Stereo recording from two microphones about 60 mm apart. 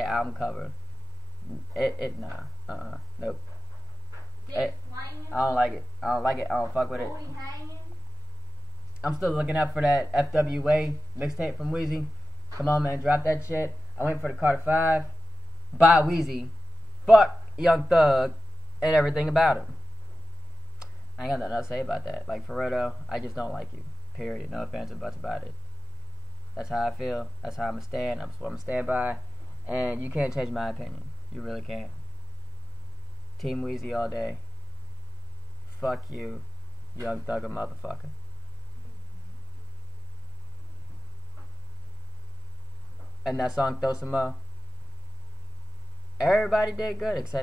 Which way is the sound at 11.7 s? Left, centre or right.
Centre.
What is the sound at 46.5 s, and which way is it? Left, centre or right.
Speech, centre.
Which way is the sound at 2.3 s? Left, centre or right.
Centre.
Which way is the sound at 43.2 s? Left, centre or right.
Centre.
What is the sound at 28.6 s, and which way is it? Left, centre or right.
Speech, right.